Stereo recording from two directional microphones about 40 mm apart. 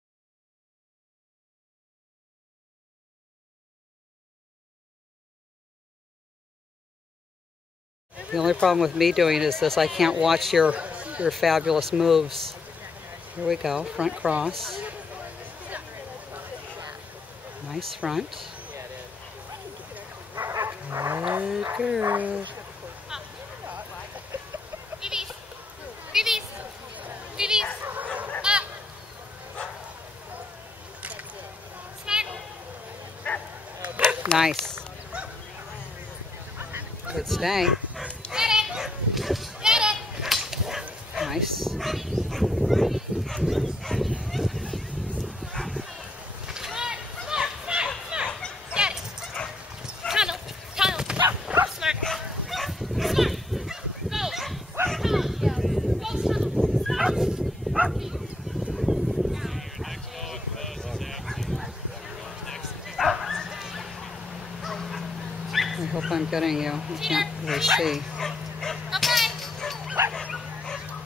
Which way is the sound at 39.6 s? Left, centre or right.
Centre.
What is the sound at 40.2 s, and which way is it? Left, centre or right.
Dog, centre.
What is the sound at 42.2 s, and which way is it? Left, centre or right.
Dog, centre.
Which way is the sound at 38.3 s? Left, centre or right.
Centre.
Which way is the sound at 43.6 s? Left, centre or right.
Centre.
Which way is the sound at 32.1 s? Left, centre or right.
Centre.